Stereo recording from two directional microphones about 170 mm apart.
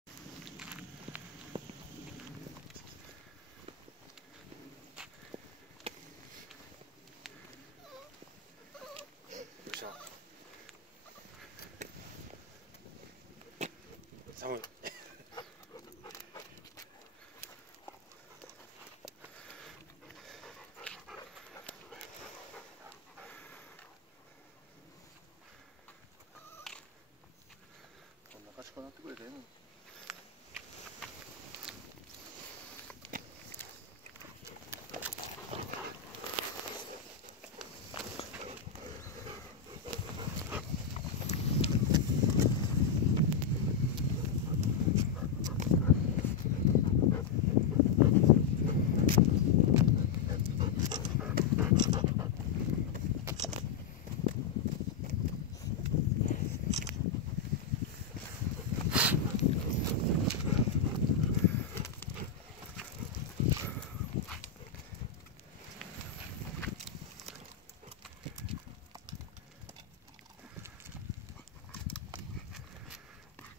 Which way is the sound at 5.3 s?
25° right (ahead or behind).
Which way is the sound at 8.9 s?
45° right (ahead or behind).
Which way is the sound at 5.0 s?
5° right (ahead or behind).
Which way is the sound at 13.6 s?
40° right (ahead or behind).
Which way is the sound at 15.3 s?
25° left (ahead or behind).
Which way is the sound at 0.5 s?
5° right (ahead or behind).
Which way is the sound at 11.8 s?
45° right (ahead or behind).